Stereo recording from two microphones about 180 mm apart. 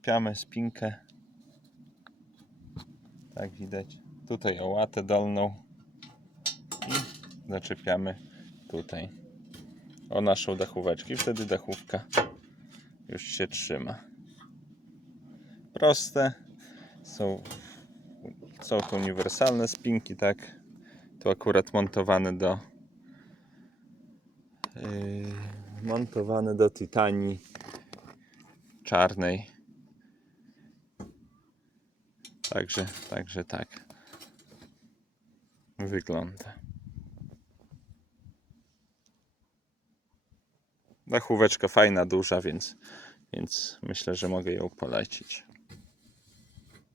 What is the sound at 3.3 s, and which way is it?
Speech, 20° left (ahead or behind).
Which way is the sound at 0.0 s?
15° left (ahead or behind).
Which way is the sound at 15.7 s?
20° left (ahead or behind).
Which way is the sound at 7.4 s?
20° left (ahead or behind).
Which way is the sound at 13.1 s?
15° left (ahead or behind).